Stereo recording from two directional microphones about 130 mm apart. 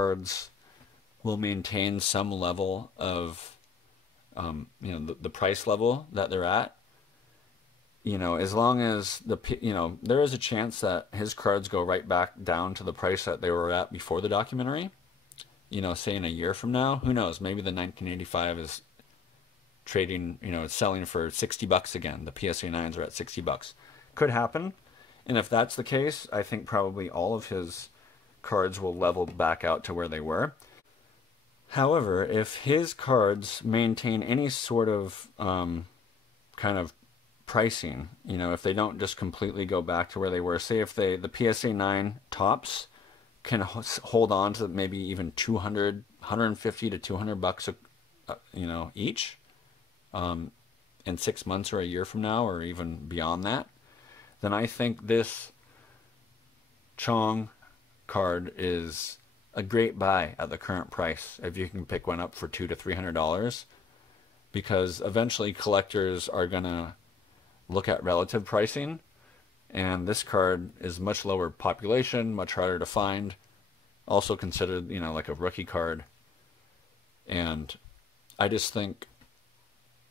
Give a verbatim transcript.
cards will maintain some level of, um, you know, the, the price level that they're at. You know, as long as the, you know, there is a chance that his cards go right back down to the price that they were at before the documentary. You know, say in a year from now, who knows? Maybe the nineteen eighty-five is trading, you know, it's selling for sixty bucks again. The P S A nines are at sixty bucks. Could happen. And if that's the case, I think probably all of his cards will level back out to where they were. However, if his cards maintain any sort of um, kind of pricing, you know, if they don't just completely go back to where they were, say if they the P S A nine tops can hold on to maybe even two hundred, one fifty to two hundred bucks, a, uh, you know, each, um, in six months or a year from now, or even beyond that, then I think this Chong card is a great buy at the current price if you can pick one up for two to three hundred dollars, because eventually collectors are gonna look at relative pricing, and this card is much lower population, much harder to find, also considered, you know, like a rookie card. And I just think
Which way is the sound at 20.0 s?
70° left (ahead or behind).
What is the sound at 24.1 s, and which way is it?
Speech, 20° left (ahead or behind).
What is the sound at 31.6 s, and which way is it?
Speech, 45° left (ahead or behind).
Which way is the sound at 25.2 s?
40° left (ahead or behind).